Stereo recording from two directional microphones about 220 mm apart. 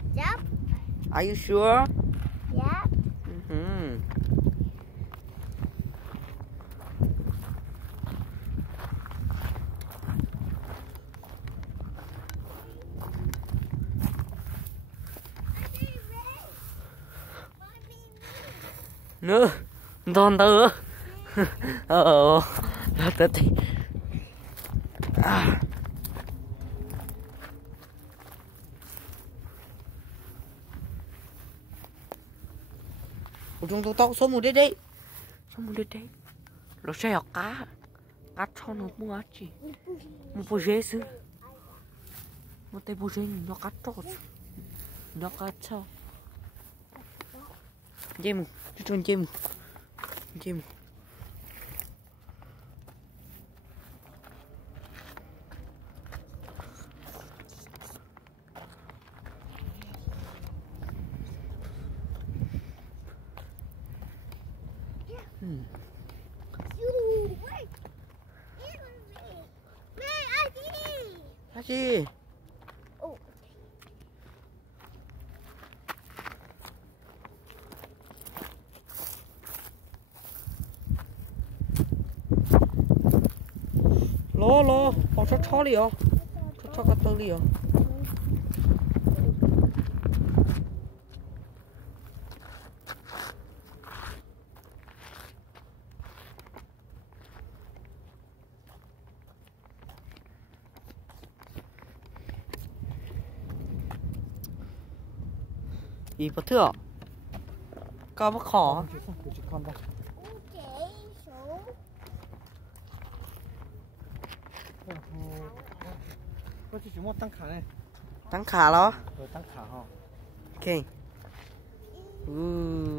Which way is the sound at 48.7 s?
25° left (ahead or behind).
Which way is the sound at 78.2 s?
15° right (ahead or behind).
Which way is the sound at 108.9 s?
30° right (ahead or behind).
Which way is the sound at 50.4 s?
Centre (ahead or behind).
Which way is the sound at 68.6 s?
45° right (ahead or behind).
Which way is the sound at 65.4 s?
20° right (ahead or behind).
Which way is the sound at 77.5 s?
30° left (ahead or behind).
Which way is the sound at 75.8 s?
Centre (ahead or behind).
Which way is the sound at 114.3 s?
35° right (ahead or behind).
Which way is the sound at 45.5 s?
30° right (ahead or behind).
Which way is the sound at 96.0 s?
5° left (ahead or behind).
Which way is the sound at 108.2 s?
Centre (ahead or behind).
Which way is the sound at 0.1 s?
Centre (ahead or behind).